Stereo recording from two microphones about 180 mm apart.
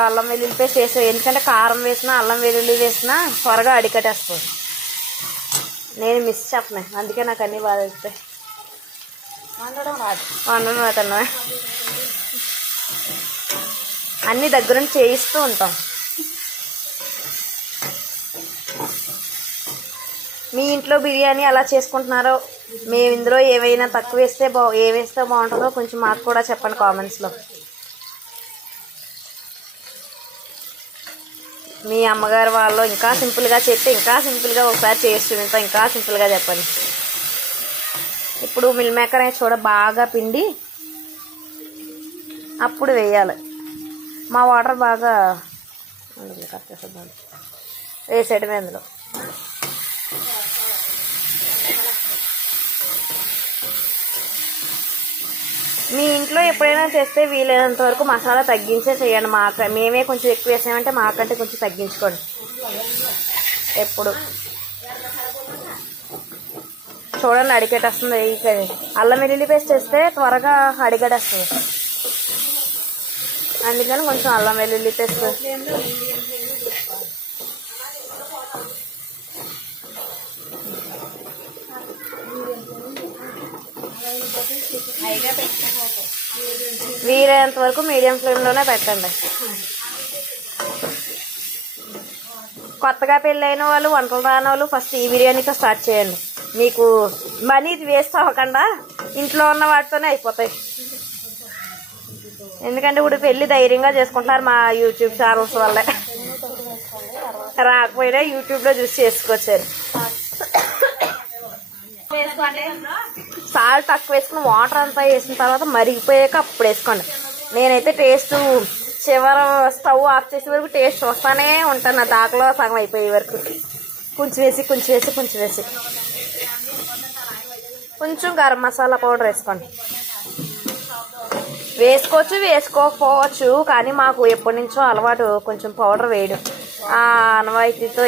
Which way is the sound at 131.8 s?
5° right (ahead or behind).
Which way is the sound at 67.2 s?
15° right (ahead or behind).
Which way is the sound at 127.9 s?
5° right (ahead or behind).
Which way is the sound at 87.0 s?
10° right (ahead or behind).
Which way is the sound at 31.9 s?
5° right (ahead or behind).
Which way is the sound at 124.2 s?
10° right (ahead or behind).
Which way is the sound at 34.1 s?
10° right (ahead or behind).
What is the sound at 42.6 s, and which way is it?
Speech, 5° right (ahead or behind).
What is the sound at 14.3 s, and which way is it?
A woman's voice, 5° right (ahead or behind).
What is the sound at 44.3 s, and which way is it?
Speech, 5° right (ahead or behind).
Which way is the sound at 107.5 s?
10° right (ahead or behind).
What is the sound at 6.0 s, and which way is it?
A woman's voice, 10° right (ahead or behind).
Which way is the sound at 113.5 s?
10° right (ahead or behind).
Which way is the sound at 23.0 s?
10° right (ahead or behind).